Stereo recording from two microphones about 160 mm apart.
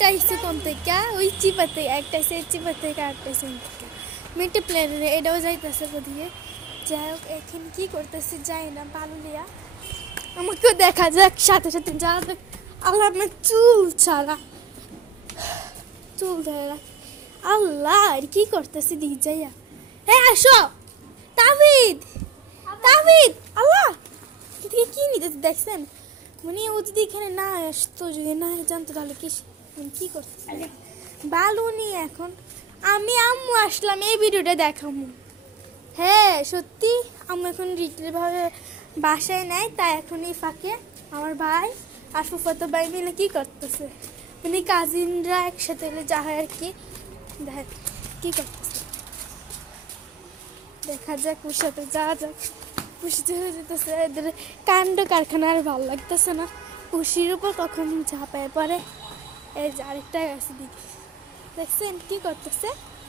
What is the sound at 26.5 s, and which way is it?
A woman's voice, 30° right (ahead or behind).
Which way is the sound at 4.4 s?
20° right (ahead or behind).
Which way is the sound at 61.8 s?
25° right (ahead or behind).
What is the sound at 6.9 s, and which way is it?
A woman's voice, 15° right (ahead or behind).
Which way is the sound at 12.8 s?
20° right (ahead or behind).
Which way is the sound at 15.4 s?
15° right (ahead or behind).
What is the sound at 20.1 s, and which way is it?
A woman's voice, 35° right (ahead or behind).